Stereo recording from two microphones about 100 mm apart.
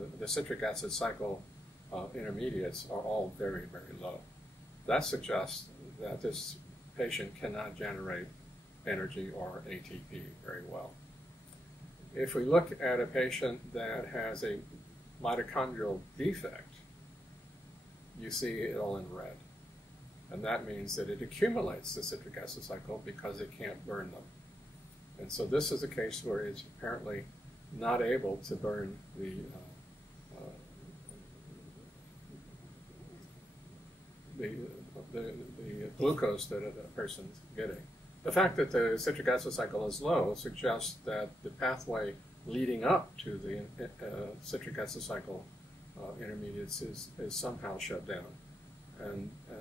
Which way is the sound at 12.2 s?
5° left (ahead or behind).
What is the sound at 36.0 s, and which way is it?
Speech, 10° left (ahead or behind).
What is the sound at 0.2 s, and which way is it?
Speech, 5° left (ahead or behind).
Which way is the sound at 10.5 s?
10° left (ahead or behind).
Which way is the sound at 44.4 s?
5° left (ahead or behind).